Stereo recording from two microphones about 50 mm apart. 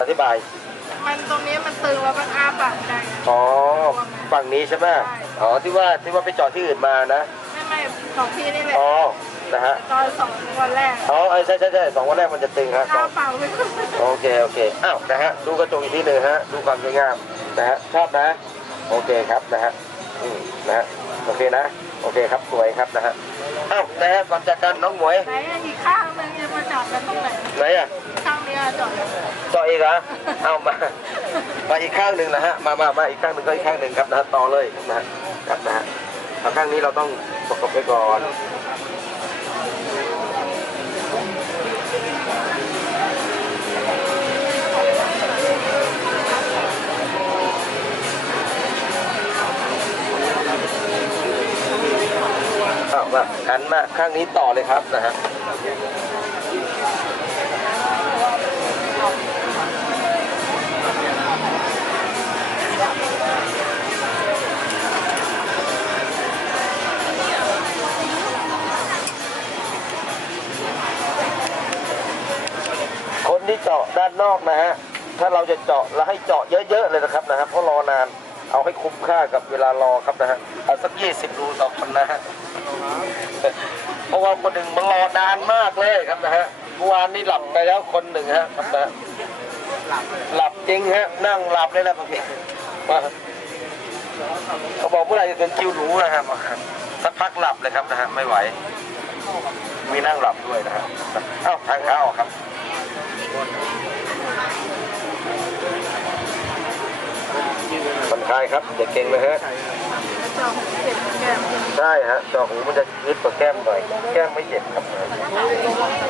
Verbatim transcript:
อธิบายมันตรงนี้มันตึงแล้วมันอ้าปากได้อ๋อฝั่งนี้ใช่ไหมอ๋อที่ว่าที่ว่าไปจอดที่อื่นมานะไม่ไม่สองที่นี่แหละอ๋อนะฮะตอนสองวันแรกอ๋อใช่ใช่ใช่สองวันแรกมันจะตึงครับอ้าปากไม่โอเคโอเคอ้าวนะฮะดูกระจกอีกทีหนึ่งฮะดูความสวยงามนะฮะชอบนะโอเคครับนะฮะอืมนะฮะโอเคนะโอเคครับสวยครับนะฮะอ้าวนะฮะก่อนจากกันน้องหมวยไหนอีกข้างนึงจะมาจอดกันตรงไหนไหนอ่ะข้างนี้จอดจอดอีกเหรอเอามามาอีกข้างหนึ่งนะฮะมามามาอีกข้างหนึ่งก็อีกข้างหนึ่งครับนะฮะต่อเลยนะฮะครับนะฮะข้างนี้เราต้องประกบไปก่อนมาหันมาข้างนี้ต่อเลยครับนะฮะคนที่เจาะด้านนอกนะฮะถ้าเราจะเจาะแล้วให้เจาะเยอะๆเลยนะครับนะฮะเพราะรอนานเอาให้คุ้มค่ากับเวลารอครับนะฮะเอาสักยี่สิบรูต่อคนนะฮะเพราะว่าคนหนึ่งมันรอนานมากเลยครับนะฮะเมื่อวานนี้หลับไปแล้วคนหนึ่งฮะครับนะหลับจริงฮะนั่งหลับเลยนะบางทีเขาบอกเมื่อไหร่จะถึงคิวหนูนะครับสักพักหลับเลยครับนะฮะไม่ไหวมีนั่งหลับด้วยนะฮะเอ้าทางเข้าครับผ่อนคลายครับอย่าเก่งนะฮะใช่ฮะจอหูมันจะยึดตัวแก้มหน่อยแก้มไม่เจ็บครับ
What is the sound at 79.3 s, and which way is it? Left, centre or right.
Speech, centre.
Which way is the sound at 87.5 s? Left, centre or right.
Left.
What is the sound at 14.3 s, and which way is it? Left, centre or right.
Speech, centre.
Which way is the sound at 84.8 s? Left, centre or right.
Centre.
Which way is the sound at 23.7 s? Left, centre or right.
Centre.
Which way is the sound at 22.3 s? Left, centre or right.
Centre.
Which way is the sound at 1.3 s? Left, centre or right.
Centre.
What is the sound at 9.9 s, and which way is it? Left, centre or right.
Speech, centre.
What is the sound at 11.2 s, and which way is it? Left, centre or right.
Speech, centre.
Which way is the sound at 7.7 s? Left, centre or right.
Centre.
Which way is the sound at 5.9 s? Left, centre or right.
Centre.